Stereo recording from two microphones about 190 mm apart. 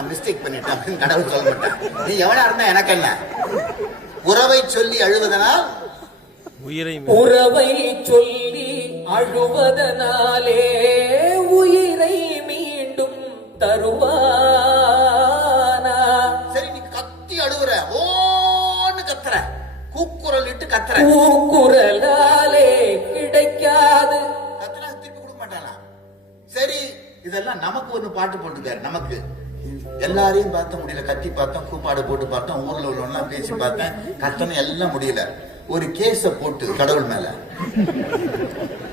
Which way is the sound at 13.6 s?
75° right (ahead or behind).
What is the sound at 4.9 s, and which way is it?
A woman's voice, 70° right (ahead or behind).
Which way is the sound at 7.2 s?
75° right (ahead or behind).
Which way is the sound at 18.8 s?
75° right (ahead or behind).